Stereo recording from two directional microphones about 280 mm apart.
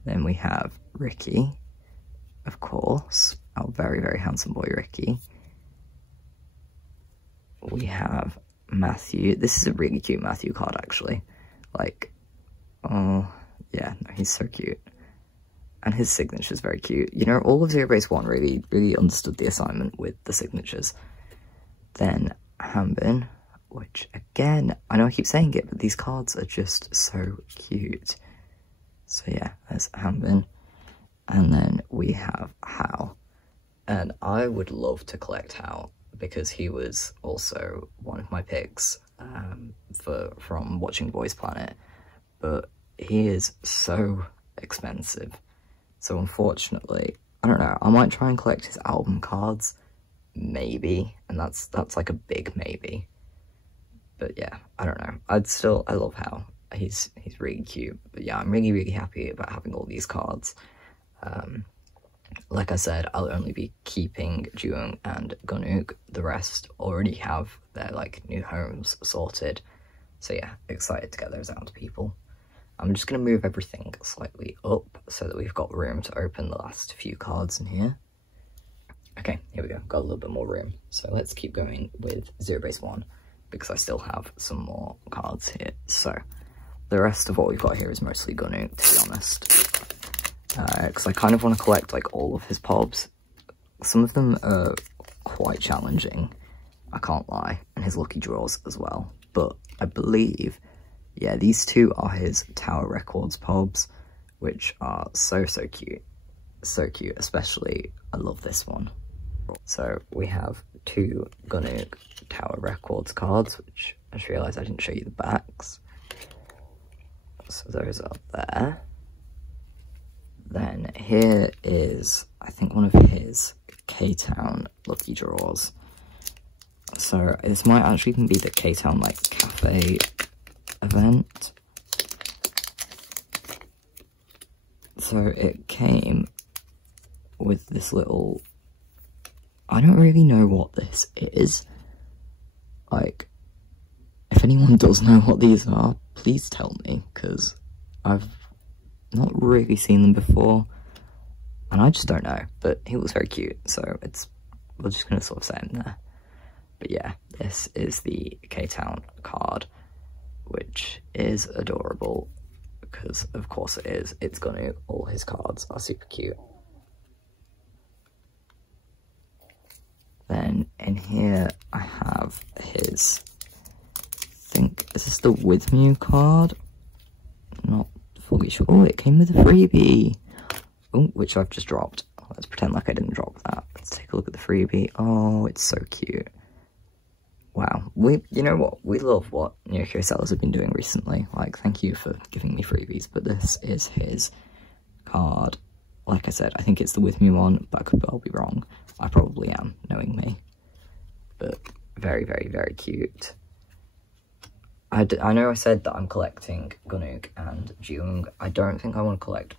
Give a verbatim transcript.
Then we have Ricky, of course, our very, very handsome boy Ricky. We have Matthew. This is a really cute Matthew card, actually. Like, oh, yeah, no, he's so cute. And his signature is very cute. You know, all of Zero Base one really, really understood the assignment with the signatures. Then Hanbin, which, again, I know I keep saying it, but these cards are just so cute. So yeah, there's Hanbin. And then we have Hal. And I would love to collect Hal, because he was also one of my picks um, for from watching Boys Planet. But he is so expensive. So unfortunately, I don't know, I might try and collect his album cards. Maybe. And that's that's like a big maybe. But yeah, I don't know. I'd still, I love Hal. He's, he's really cute. But yeah, I'm really, really happy about having all these cards. Um, like I said, I'll only be keeping Jung and Gunuk. The rest already have their, like, new homes sorted. So yeah, excited to get those out to people. I'm just going to move everything slightly up so that we've got room to open the last few cards in here. Okay, here we go. Got a little bit more room. So let's keep going with Zero Base one, because I still have some more cards here. So the rest of what we've got here is mostly Gunuk, to be honest. Because uh, I kind of want to collect, like, all of his pobs. Some of them are quite challenging, I can't lie, and his lucky draws as well. But I believe, yeah, these two are his Tower Records pobs, which are so, so cute. So cute, especially, I love this one. So we have two Gunuk Tower Records cards, which I just realised I didn't show you the backs. So those are there. Then here is, I think, one of his K-Town lucky draws. So this might actually even be the K-Town, like, cafe event. So it came with this little, I don't really know what this is. Like, if anyone does know what these are, please tell me, because I've not really seen them before, and I just don't know, but he looks very cute, so it's, we're just going to sort of set him there. But yeah, this is the K-Town card, which is adorable, because of course it is. It's gonna, all his cards are super cute. Then in here I have his, I think, is this the With Mew card? Not fully sure. Oh, it came with a freebie, oh, which I've just dropped. Let's pretend like I didn't drop that. Let's take a look at the freebie. Oh, it's so cute. Wow, we, you know what, we love what Nyokyo sellers have been doing recently. Like, thank you for giving me freebies, but this is his card. Like I said, I think it's the With Me one, but I could well be wrong. I probably am, knowing me. But very, very, very cute. I, d I know I said that I'm collecting Gunuk and Jung. I don't think I want to collect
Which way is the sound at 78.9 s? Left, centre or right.
Centre.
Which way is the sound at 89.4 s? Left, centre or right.
Centre.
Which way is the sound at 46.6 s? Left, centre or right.
Centre.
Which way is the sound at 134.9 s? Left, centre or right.
Left.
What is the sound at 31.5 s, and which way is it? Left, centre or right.
Speech, centre.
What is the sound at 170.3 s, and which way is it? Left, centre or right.
Speech, centre.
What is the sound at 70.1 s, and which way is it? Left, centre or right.
Speech, centre.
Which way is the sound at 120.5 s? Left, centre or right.
Centre.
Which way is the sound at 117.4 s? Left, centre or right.
Centre.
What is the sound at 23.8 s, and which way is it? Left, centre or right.
Speech, centre.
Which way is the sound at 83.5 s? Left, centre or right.
Centre.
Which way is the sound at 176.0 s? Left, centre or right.
Left.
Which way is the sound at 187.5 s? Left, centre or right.
Centre.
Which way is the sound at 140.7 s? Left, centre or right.
Centre.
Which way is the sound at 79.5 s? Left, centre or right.
Centre.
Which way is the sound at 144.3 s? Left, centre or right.
Centre.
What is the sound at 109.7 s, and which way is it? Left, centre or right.
Speech, centre.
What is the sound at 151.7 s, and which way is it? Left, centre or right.
Speech, centre.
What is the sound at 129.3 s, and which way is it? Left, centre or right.
Typing, left.